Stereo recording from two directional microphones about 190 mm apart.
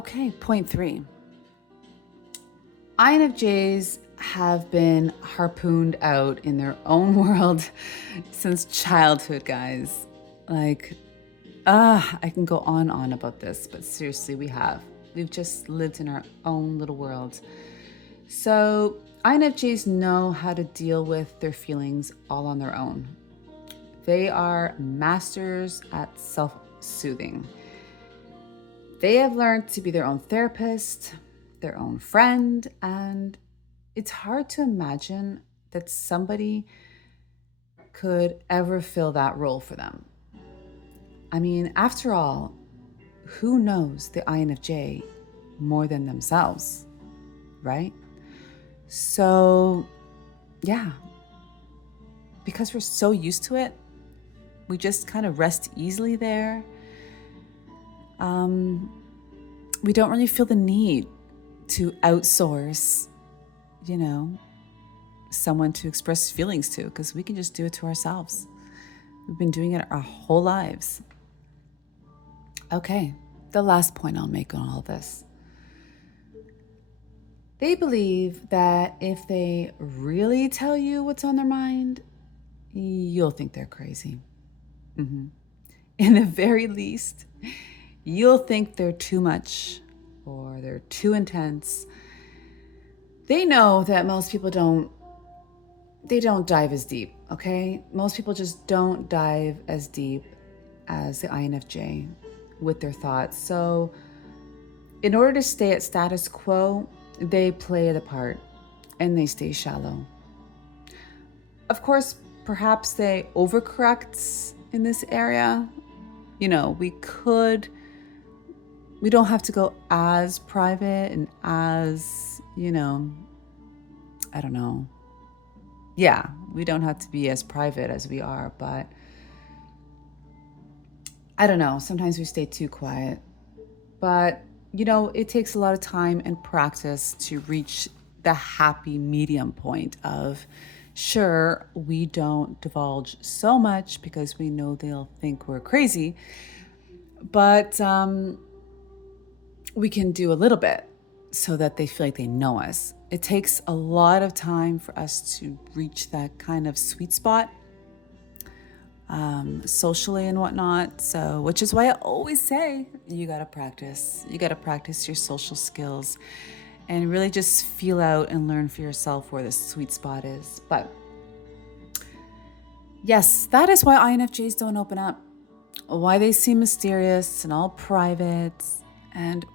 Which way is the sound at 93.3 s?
55° left (ahead or behind).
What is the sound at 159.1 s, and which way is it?
Speech, 55° left (ahead or behind).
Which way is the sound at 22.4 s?
55° left (ahead or behind).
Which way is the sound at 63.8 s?
55° left (ahead or behind).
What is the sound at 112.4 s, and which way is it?
A woman's voice, 55° left (ahead or behind).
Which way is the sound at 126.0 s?
55° left (ahead or behind).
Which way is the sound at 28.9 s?
55° left (ahead or behind).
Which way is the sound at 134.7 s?
50° left (ahead or behind).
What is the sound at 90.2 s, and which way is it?
A woman's voice, 50° left (ahead or behind).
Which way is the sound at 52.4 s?
50° left (ahead or behind).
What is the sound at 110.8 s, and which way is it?
Music, 55° left (ahead or behind).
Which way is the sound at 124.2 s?
55° left (ahead or behind).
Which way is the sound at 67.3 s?
55° left (ahead or behind).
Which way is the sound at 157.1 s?
55° left (ahead or behind).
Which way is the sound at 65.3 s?
55° left (ahead or behind).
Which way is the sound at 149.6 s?
50° left (ahead or behind).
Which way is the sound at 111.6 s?
50° left (ahead or behind).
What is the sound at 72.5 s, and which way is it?
Speech, 55° left (ahead or behind).